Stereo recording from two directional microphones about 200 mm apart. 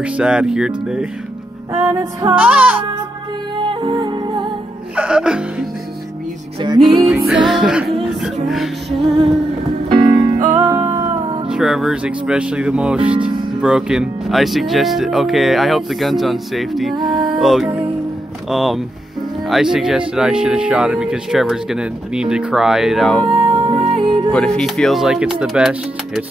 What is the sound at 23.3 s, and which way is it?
Music, 20° right (ahead or behind).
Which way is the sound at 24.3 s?
5° left (ahead or behind).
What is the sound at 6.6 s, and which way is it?
Music, 20° right (ahead or behind).